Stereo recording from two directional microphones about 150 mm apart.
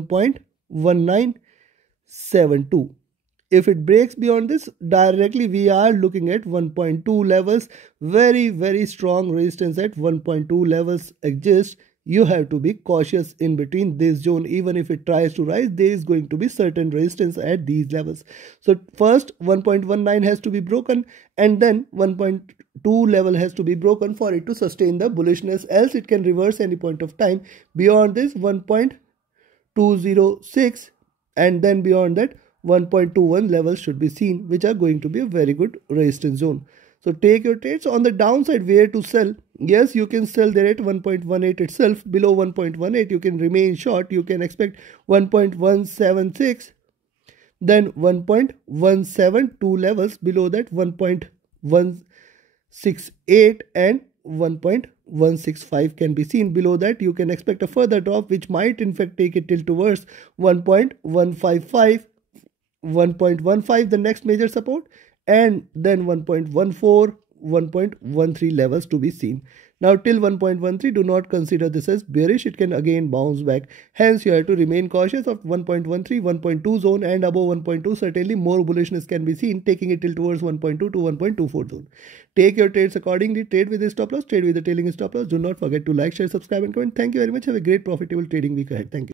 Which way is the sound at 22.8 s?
50° right (ahead or behind).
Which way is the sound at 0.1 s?
50° right (ahead or behind).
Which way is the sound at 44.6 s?
55° right (ahead or behind).